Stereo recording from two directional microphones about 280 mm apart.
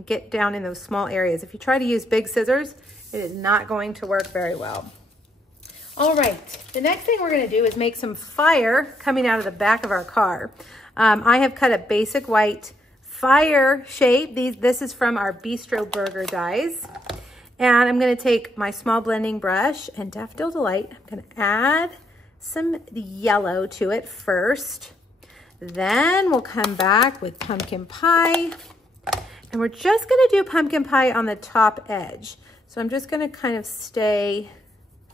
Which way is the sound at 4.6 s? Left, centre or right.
Centre.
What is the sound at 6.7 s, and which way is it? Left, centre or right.
Speech, left.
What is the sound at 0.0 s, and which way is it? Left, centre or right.
Speech, centre.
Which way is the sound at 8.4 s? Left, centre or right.
Centre.